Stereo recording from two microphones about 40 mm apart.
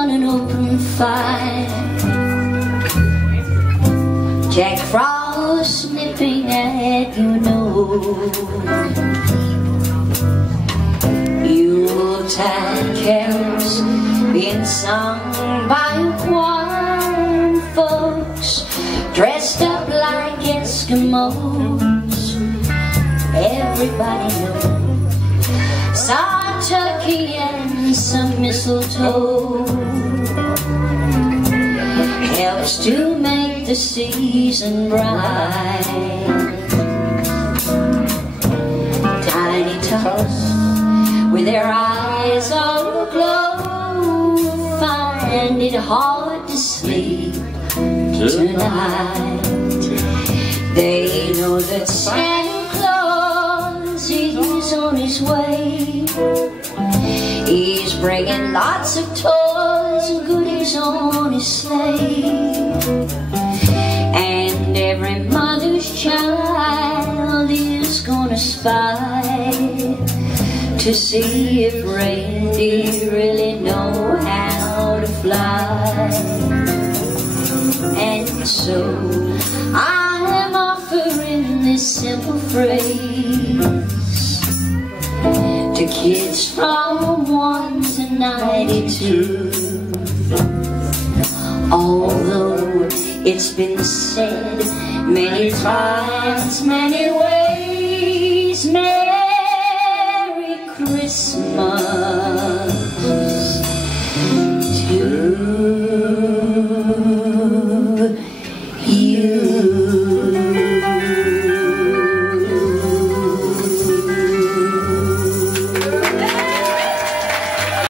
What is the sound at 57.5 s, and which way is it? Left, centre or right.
Music, centre.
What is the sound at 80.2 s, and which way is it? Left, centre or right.
Female singing, centre.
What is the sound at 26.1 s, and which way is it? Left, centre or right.
Music, centre.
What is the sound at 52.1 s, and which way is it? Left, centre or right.
Music, centre.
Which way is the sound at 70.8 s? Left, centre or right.
Centre.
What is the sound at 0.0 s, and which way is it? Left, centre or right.
Music, centre.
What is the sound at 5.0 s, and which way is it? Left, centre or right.
Music, left.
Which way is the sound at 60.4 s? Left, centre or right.
Centre.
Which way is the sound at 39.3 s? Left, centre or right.
Centre.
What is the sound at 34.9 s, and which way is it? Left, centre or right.
Music, centre.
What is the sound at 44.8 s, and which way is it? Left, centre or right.
Music, centre.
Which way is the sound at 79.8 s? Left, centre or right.
Centre.